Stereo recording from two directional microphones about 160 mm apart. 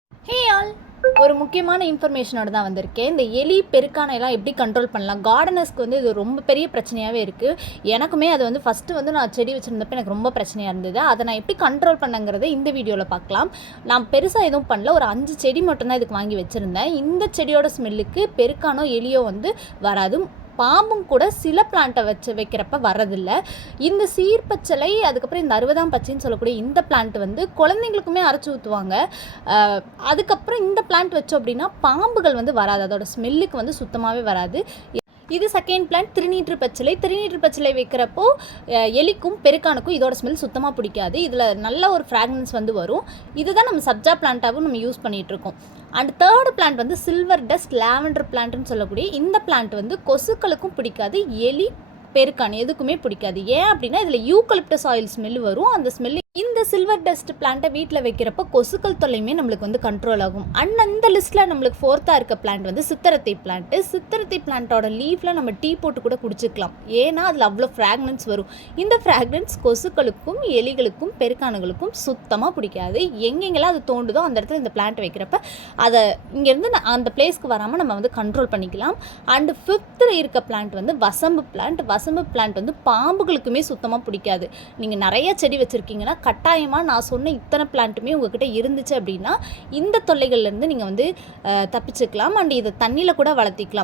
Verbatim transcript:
Hey all, ஒரு முக்கியமான இன்ஃபர்மேஷனோட தான் வந்திருக்கேன். இந்த எலி பெருக்கானை எல்லாம் எப்படி கண்ட்ரோல் பண்ணலாம்? கார்டனர்ஸ்க்கு வந்து இது ரொம்ப பெரிய பிரச்சனையாகவே இருக்குது. எனக்குமே அது வந்து ஃபஸ்ட்டு வந்து நான் செடி வச்சுருந்தப்போ எனக்கு ரொம்ப பிரச்சனையாக இருந்தது. அதை நான் எப்படி கண்ட்ரோல் பண்ணங்கிறத இந்த வீடியோவில் பார்க்கலாம். நான் பெருசாக எதுவும் பண்ணல, ஒரு அஞ்சு செடி மட்டும்தான் இதுக்கு வாங்கி வச்சுருந்தேன். இந்த செடியோட ஸ்மெல்லுக்கு பெருக்கானோ எலியோ வந்து வராது. பாம்பும் கூட சில பிளான்ட்டை வச்சு வைக்கிறப்ப வர்றதில்லை. இந்த சீர்பச்சலை, அதுக்கப்புறம் இந்த அறுபதாம் பச்சைன்னு சொல்லக்கூடிய இந்த பிளான்ட் வந்து குழந்தைங்களுக்குமே அரைச்சி ஊற்றுவாங்க. அதுக்கப்புறம் இந்த பிளான்ட் வச்சோம் அப்படின்னா பாம்புகள் வந்து வராது, அதோட ஸ்மெல்லுக்கு வந்து சுத்தமாகவே வராது. இது செகண்ட் பிளான்ட் திருநீற்று பச்சிலை. திருநீற்று பச்சிலை வைக்கிறப்போ எலிக்கும் பெருக்கானுக்கும் இதோட ஸ்மெல் சுத்தமாக பிடிக்காது. இதில் நல்ல ஒரு ஃப்ராக்ரன்ஸ் வந்து வரும். இதுதான் நம்ம சப்ஜா பிளான்ட்டாகவும் நம்ம யூஸ் பண்ணிகிட்ருக்கோம். அண்ட் தேர்டு பிளான்ட் வந்து சில்வர் டஸ்ட் லாவெண்டர் பிளான்ட்னு சொல்லக்கூடிய இந்த பிளான்ட் வந்து கொசுக்களுக்கும் பிடிக்காது, எலி பெருக்கான் எதுக்குமே பிடிக்காது. ஏன் அப்படின்னா இதில் யூக்கலிப்டஸ் ஆயில் ஸ்மெல் வரும். அந்த ஸ்மெல்லு இந்த சில்வர் டஸ்ட் பிளான்ட்டை வீட்டில் வைக்கிறப்போ கொசுக்கள் தொல்லையுமே நம்மளுக்கு வந்து கண்ட்ரோல் ஆகும். அண்ட் அந்த லிஸ்ட்டில் நம்மளுக்கு ஃபோர்த்தாக இருக்க பிளான்ட் வந்து சித்திரத்தை பிளான்ட்டு. சித்திரத்தை பிளான்ட்டோட லீஃபில் நம்ம டீ போட்டு கூட குடிச்சிக்கலாம். ஏன்னா அதில் அவ்வளோ ஃப்ராக்ரன்ஸ் வரும். இந்த ஃப்ராக்ரன்ஸ் கொசுக்களுக்கும் எலிகளுக்கும் பெருக்கானுகளுக்கும் சுத்தமாக பிடிக்காது. எங்கெங்கெல்லாம் அது தோண்டுதோ அந்த இடத்துல இந்த பிளான்ட் வைக்கிறப்ப அதை இங்கேருந்து அந்த பிளேஸ்க்கு வராமல் நம்ம வந்து கண்ட்ரோல் பண்ணிக்கலாம். அண்டு ஃபிஃப்த்தில் இருக்க பிளான்ட் வந்து வசம்பு பிளான்ட். வசம்பு பிளான்ட் வந்து பாம்புகளுக்குமே சுத்தமாக பிடிக்காது. நீங்கள் நிறைய செடி வச்சுருக்கீங்கன்னா கட்டாயமாக நான் சொன்ன இத்தனை பிளான்ட்டுமே உங்ககிட்ட இருந்துச்சு அப்படின்னா இந்த தொல்லைகள்லேருந்து நீங்கள் வந்து தப்பிச்சுக்கலாம். அண்ட் இதை தண்ணியில் கூட வளர்த்திக்கலாம்.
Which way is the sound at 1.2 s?
35° right (ahead or behind).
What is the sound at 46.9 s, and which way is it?
A woman's voice, 35° right (ahead or behind).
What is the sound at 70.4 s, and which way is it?
Speech, 40° right (ahead or behind).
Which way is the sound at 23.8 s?
30° right (ahead or behind).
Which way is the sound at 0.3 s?
35° right (ahead or behind).